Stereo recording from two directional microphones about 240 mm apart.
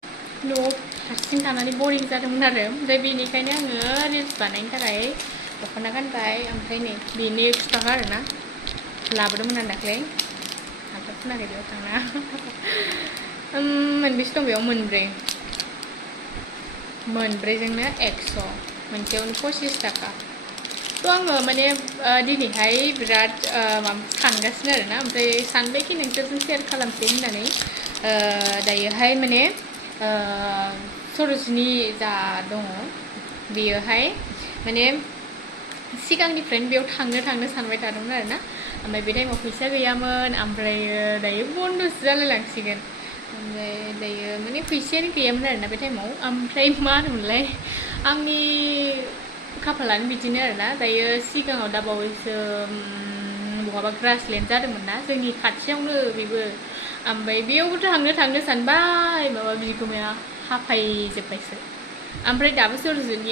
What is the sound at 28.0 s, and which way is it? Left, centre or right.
Speech, centre.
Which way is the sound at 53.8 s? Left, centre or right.
Centre.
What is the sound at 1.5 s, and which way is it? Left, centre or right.
Speech, centre.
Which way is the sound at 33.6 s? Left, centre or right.
Centre.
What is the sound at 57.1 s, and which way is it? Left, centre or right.
A woman's voice, centre.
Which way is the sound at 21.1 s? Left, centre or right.
Centre.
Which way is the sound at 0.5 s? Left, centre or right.
Centre.